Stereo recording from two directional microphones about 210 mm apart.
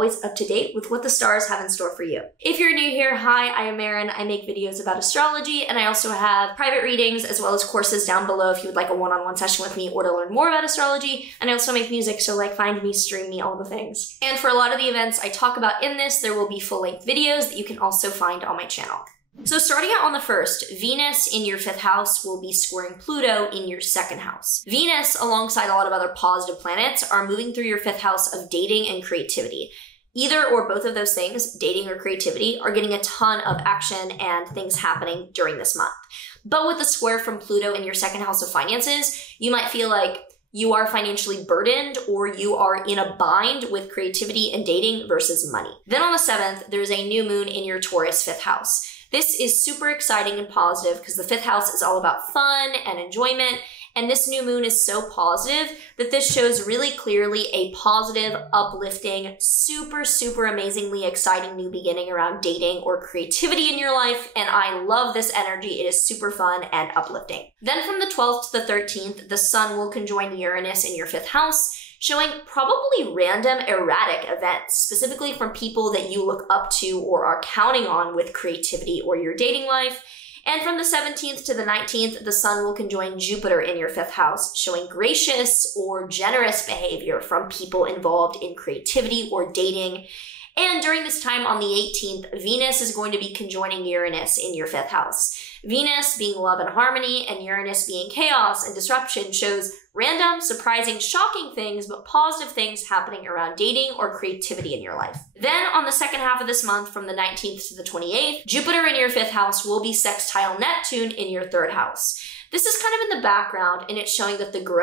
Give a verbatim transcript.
always up to date with what the stars have in store for you. If you're new here, hi, I am Erin. I make videos about astrology, and I also have private readings as well as courses down below if you would like a one-on-one session with me or to learn more about astrology. And I also make music, so like find me, stream me, all the things. And for a lot of the events I talk about in this, there will be full-length videos that you can also find on my channel. So starting out on the first, Venus in your fifth house will be squaring Pluto in your second house. Venus, alongside a lot of other positive planets, are moving through your fifth house of dating and creativity. Either or both of those things, dating or creativity, are getting a ton of action and things happening during this month. But with the square from Pluto in your second house of finances, you might feel like you are financially burdened or you are in a bind with creativity and dating versus money. Then on the seventh, there's a new moon in your Taurus fifth house. This is super exciting and positive because the fifth house is all about fun and enjoyment, and this new moon is so positive that this shows really clearly a positive, uplifting, super, super amazingly exciting new beginning around dating or creativity in your life, and I love this energy. It is super fun and uplifting. Then from the twelfth to the thirteenth, the sun will conjoin Uranus in your fifth house, showing probably random erratic events, specifically from people that you look up to or are counting on with creativity or your dating life. And from the seventeenth to the nineteenth, the sun will conjoin Jupiter in your fifth house, showing gracious or generous behavior from people involved in creativity or dating. And during this time on the eighteenth, Venus is going to be conjoining Uranus in your fifth house. Venus being love and harmony and Uranus being chaos and disruption shows random, surprising, shocking things, but positive things happening around dating or creativity in your life. Then on the second half of this month, from the nineteenth to the twenty-eighth, Jupiter in your fifth house will be sextile Neptune in your third house. This is kind of in the background, and it's showing that the growth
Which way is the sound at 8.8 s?
15° left (ahead or behind).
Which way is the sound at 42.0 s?
20° left (ahead or behind).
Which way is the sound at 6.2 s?
5° left (ahead or behind).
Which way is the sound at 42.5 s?
5° left (ahead or behind).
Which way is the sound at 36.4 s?
5° left (ahead or behind).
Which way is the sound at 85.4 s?
20° left (ahead or behind).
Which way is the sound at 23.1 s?
5° left (ahead or behind).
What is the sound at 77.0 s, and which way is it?
A woman's voice, 15° left (ahead or behind).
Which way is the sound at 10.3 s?
5° left (ahead or behind).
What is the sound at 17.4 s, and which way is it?
A woman's voice, 15° left (ahead or behind).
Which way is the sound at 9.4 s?
5° left (ahead or behind).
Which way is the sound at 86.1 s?
5° left (ahead or behind).